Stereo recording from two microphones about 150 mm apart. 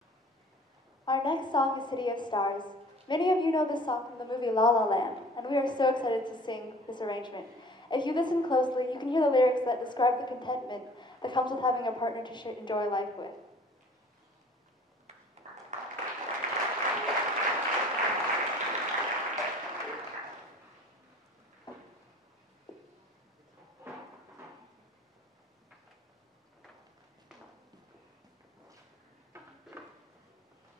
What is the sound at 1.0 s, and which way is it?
A woman's voice, 30° left (ahead or behind).